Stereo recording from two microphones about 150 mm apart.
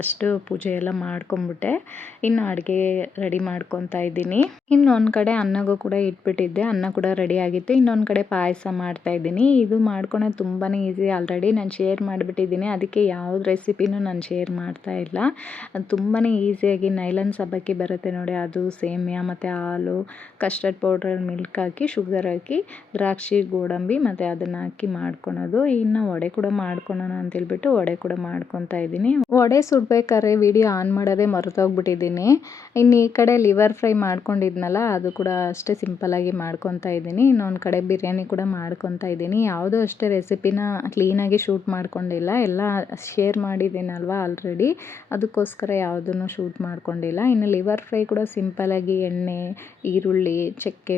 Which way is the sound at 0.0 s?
10° left (ahead or behind).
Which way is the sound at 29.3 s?
20° left (ahead or behind).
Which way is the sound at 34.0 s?
15° left (ahead or behind).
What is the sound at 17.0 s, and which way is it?
Speech, 10° left (ahead or behind).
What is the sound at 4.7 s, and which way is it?
Speech, centre (ahead or behind).